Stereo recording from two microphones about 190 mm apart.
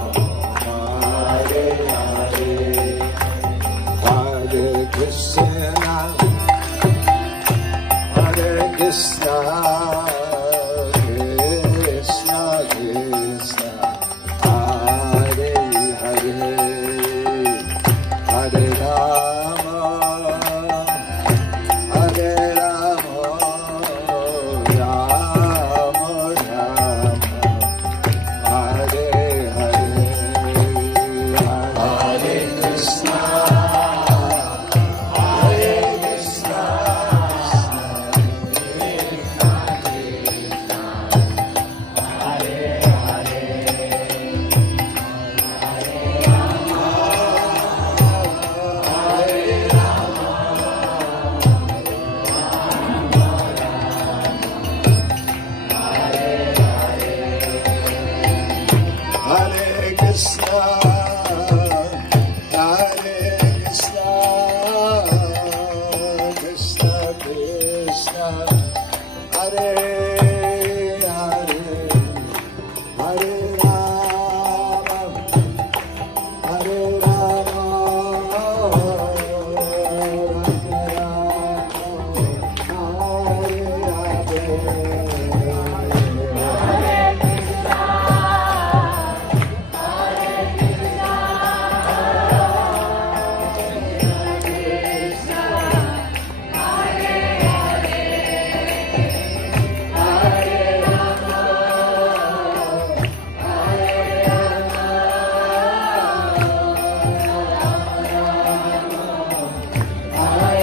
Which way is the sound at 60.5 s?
45° left (ahead or behind).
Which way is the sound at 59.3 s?
45° left (ahead or behind).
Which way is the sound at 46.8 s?
55° left (ahead or behind).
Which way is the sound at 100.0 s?
50° left (ahead or behind).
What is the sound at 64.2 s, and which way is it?
Music, 50° left (ahead or behind).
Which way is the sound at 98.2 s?
50° left (ahead or behind).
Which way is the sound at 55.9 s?
55° left (ahead or behind).